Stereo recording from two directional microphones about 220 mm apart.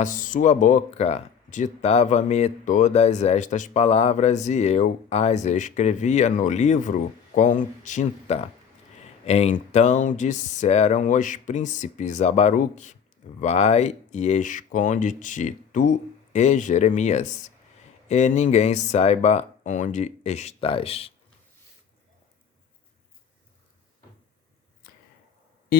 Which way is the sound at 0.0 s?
35° left (ahead or behind).